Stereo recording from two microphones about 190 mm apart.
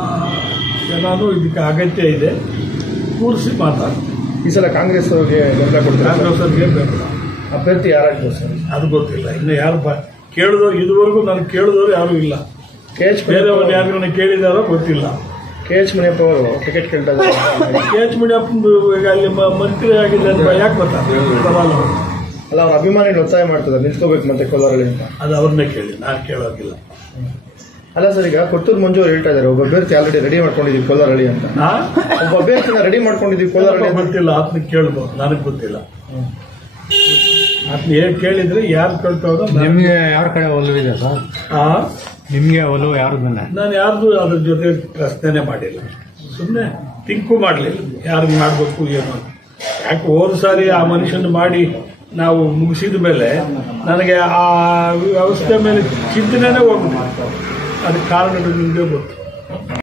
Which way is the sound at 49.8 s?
5° left (ahead or behind).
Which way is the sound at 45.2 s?
5° left (ahead or behind).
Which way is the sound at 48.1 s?
5° left (ahead or behind).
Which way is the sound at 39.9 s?
50° left (ahead or behind).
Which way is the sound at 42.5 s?
40° left (ahead or behind).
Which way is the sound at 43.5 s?
5° left (ahead or behind).